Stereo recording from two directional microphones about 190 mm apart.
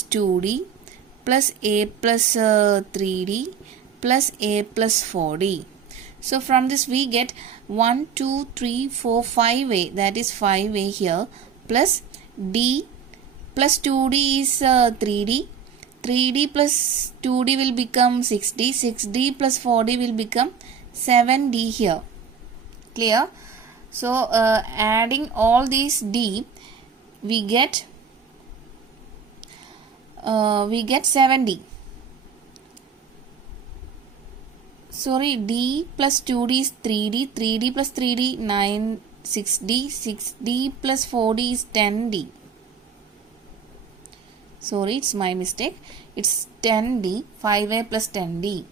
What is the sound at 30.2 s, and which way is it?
A woman's voice, 25° right (ahead or behind).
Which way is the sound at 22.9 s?
20° right (ahead or behind).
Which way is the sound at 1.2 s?
40° right (ahead or behind).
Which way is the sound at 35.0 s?
25° right (ahead or behind).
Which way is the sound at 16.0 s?
30° right (ahead or behind).